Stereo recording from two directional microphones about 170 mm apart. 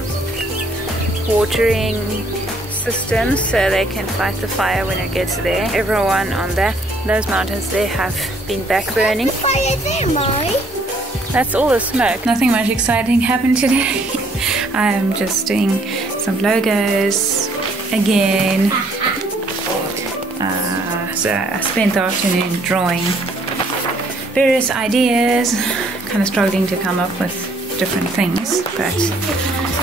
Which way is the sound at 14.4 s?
5° right (ahead or behind).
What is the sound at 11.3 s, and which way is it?
A woman's voice, 10° right (ahead or behind).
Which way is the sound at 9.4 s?
40° left (ahead or behind).